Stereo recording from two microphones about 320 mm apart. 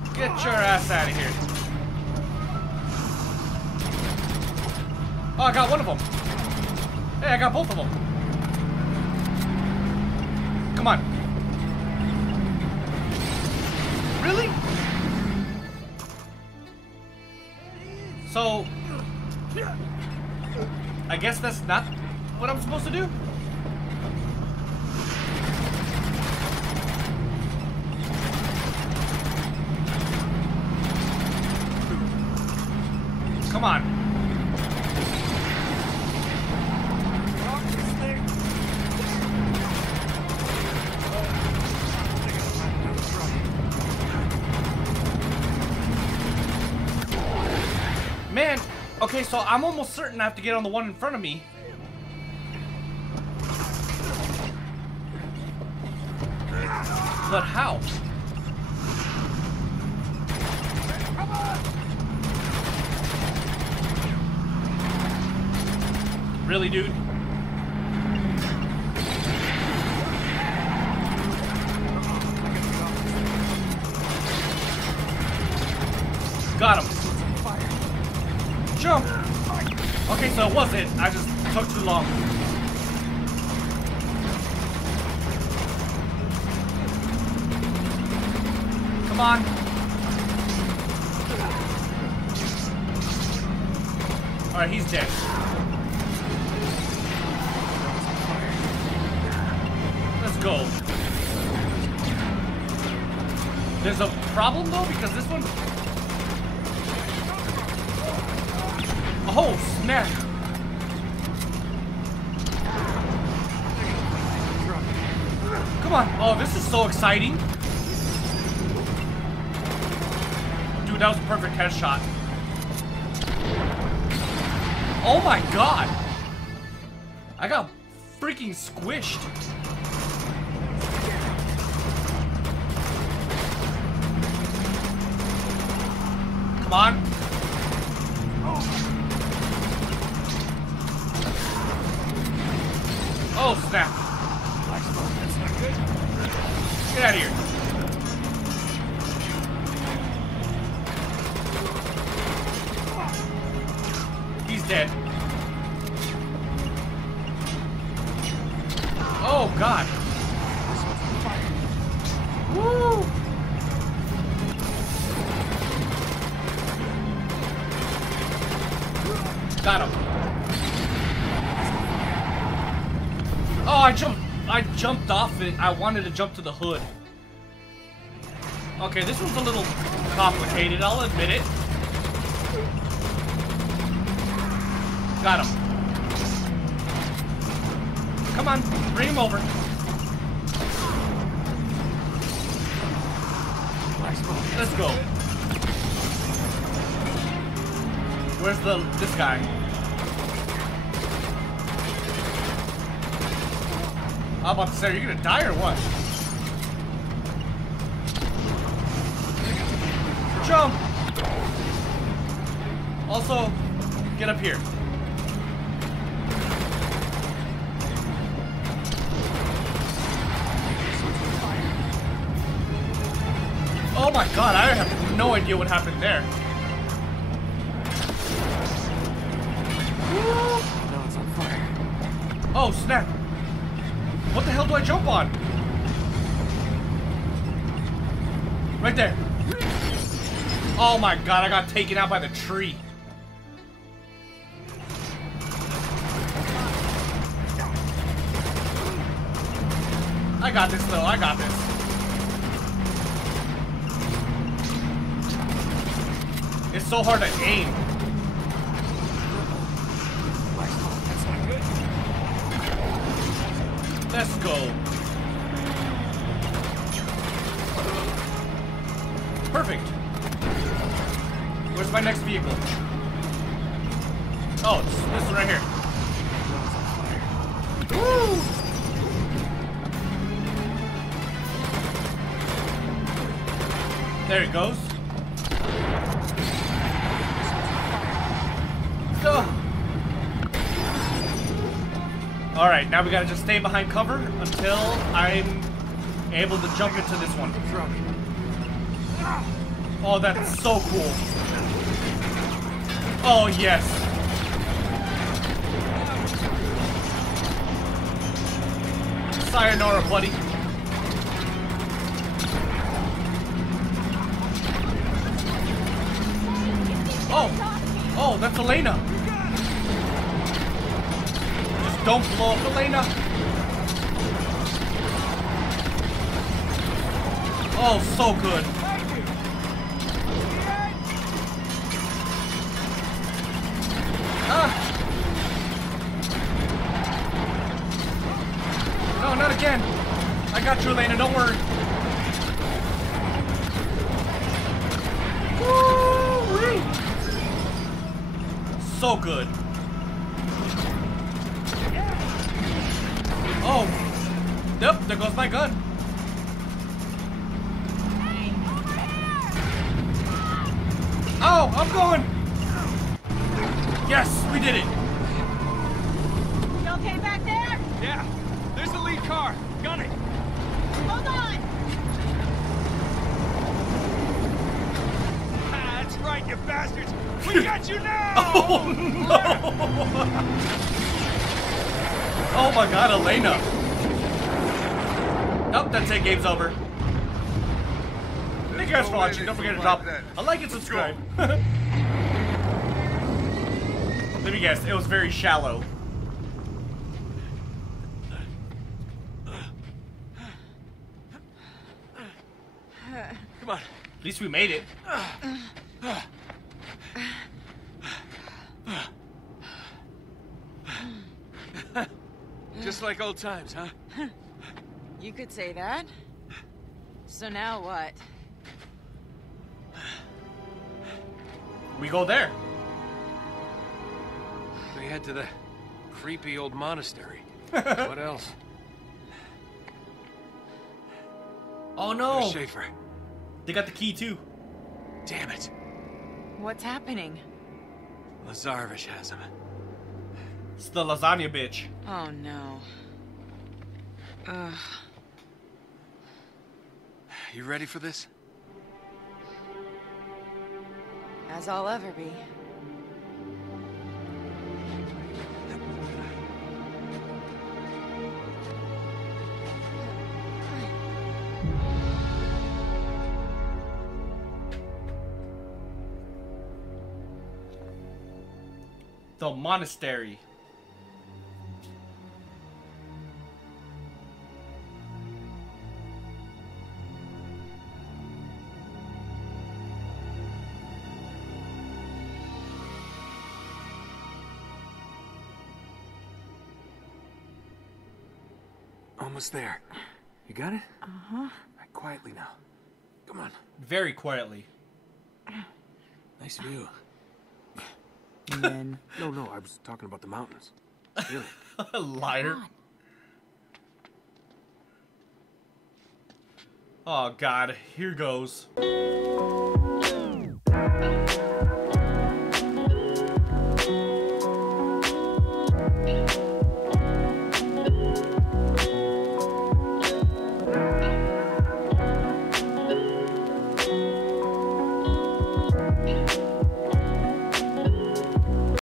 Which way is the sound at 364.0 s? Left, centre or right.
Centre.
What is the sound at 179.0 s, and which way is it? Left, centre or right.
Speech, centre.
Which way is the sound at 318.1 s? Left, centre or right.
Centre.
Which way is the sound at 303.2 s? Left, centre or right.
Centre.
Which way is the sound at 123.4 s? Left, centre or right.
Centre.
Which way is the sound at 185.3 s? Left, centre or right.
Centre.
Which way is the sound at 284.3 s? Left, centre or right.
Centre.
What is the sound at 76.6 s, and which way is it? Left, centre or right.
Speech, centre.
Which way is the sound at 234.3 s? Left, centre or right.
Centre.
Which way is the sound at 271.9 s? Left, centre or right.
Centre.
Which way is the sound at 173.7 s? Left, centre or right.
Centre.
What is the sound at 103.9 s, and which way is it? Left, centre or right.
Speech, centre.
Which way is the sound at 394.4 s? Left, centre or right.
Centre.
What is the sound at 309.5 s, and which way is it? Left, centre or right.
Speech, centre.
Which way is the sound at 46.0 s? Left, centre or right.
Centre.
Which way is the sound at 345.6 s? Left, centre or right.
Centre.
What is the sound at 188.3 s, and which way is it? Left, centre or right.
Speech, centre.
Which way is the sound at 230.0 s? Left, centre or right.
Centre.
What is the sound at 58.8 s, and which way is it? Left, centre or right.
Boat, right.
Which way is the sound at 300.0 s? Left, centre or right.
Centre.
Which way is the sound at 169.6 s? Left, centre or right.
Centre.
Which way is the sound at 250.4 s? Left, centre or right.
Centre.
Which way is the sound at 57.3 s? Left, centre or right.
Centre.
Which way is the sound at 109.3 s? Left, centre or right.
Centre.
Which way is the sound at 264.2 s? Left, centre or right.
Centre.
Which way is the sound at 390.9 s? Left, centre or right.
Centre.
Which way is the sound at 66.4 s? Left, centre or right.
Centre.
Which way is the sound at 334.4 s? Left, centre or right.
Centre.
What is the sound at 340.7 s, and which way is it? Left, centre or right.
Speech, centre.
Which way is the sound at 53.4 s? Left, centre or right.
Right.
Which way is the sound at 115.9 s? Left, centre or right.
Centre.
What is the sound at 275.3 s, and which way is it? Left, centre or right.
Vehicle, centre.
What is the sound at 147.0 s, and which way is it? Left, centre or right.
Music, centre.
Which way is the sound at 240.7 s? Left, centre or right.
Centre.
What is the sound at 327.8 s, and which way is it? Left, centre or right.
Speech, centre.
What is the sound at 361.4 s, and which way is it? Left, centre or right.
Speech, centre.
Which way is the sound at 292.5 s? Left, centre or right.
Centre.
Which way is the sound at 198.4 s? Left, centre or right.
Centre.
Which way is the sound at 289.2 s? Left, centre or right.
Centre.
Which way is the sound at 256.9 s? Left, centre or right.
Centre.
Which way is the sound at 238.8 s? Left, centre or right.
Centre.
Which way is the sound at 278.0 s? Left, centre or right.
Centre.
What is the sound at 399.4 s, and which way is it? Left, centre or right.
Vehicle, centre.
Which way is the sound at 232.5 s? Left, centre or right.
Centre.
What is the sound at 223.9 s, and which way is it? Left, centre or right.
Speech, centre.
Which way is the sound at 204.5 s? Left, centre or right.
Centre.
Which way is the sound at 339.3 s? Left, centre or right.
Centre.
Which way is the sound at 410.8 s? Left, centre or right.
Centre.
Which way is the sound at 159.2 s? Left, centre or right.
Centre.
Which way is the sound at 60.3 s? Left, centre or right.
Centre.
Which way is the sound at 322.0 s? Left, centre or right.
Centre.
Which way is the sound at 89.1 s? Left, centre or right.
Centre.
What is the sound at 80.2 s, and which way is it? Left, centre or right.
Speech, centre.